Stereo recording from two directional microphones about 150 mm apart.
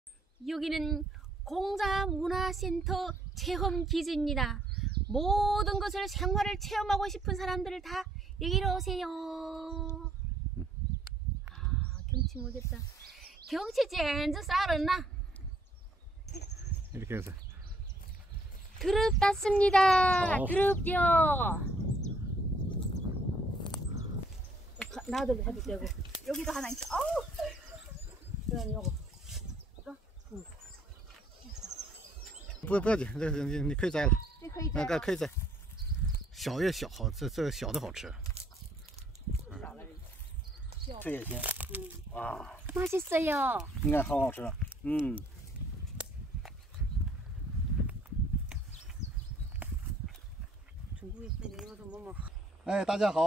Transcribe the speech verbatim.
여기는 공자문화센터 체험기지입니다. 모든 것을 생활을 체험하고 싶은 사람들을 다 여기로 오세요. 아, 경치 모르겠다. 경치 젠저 쌀었나? 이렇게 해서 드릅 땄습니다. 어. 드릅요. 나도 해도 되고 여기도 하나 있어. 어우. 그럼 요거. 응. 不不要紧，这个你你可以摘了，那个可以摘，小也小，这这个小的好吃。这也行，嗯，哇，맛있어요。你看好好吃，嗯。哎，大家好。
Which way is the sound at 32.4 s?
10° left (ahead or behind).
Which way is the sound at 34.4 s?
20° left (ahead or behind).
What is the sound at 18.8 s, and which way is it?
Speech, centre (ahead or behind).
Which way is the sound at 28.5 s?
Centre (ahead or behind).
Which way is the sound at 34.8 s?
5° left (ahead or behind).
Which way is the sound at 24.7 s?
Centre (ahead or behind).